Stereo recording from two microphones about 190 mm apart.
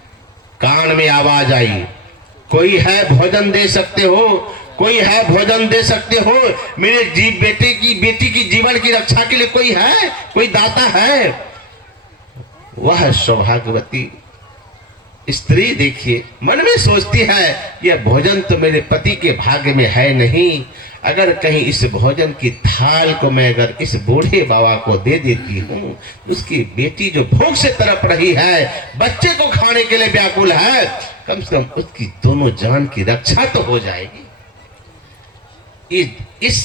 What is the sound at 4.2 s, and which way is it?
Speech, 50° left (ahead or behind).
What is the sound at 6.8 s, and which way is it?
Speech, 50° left (ahead or behind).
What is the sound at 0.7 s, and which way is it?
A man's voice, 50° left (ahead or behind).